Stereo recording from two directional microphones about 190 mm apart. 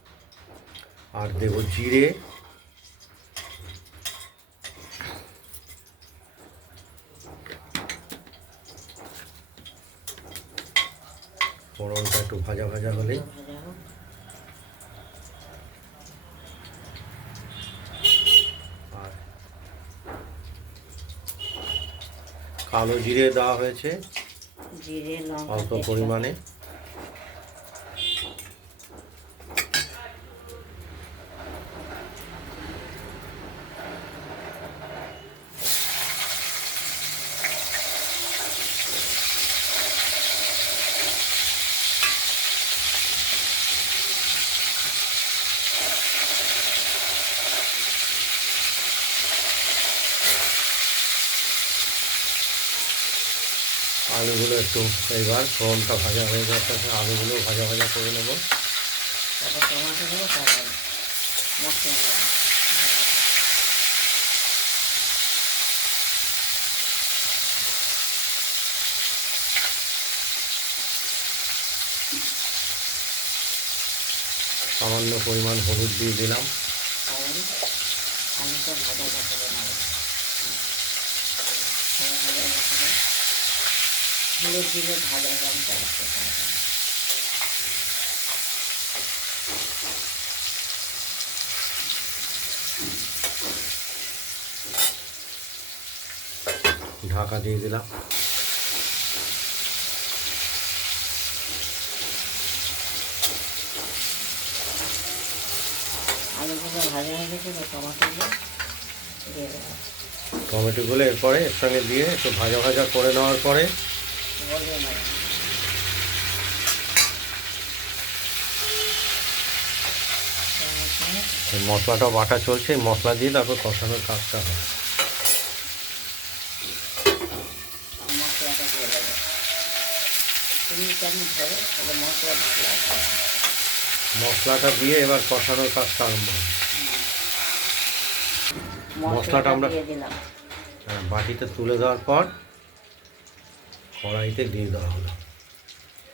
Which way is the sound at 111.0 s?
25° right (ahead or behind).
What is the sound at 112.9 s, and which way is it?
Speech, 25° right (ahead or behind).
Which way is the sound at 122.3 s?
Centre (ahead or behind).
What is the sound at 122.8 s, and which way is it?
Speech, 15° right (ahead or behind).